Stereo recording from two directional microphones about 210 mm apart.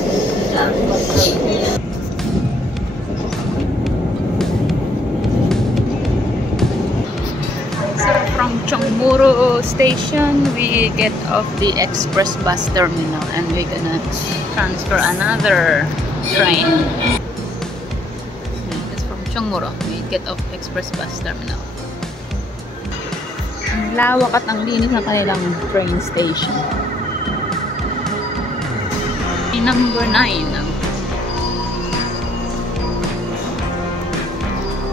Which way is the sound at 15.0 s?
5° right (ahead or behind).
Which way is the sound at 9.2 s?
5° right (ahead or behind).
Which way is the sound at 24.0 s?
10° left (ahead or behind).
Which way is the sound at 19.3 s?
Centre (ahead or behind).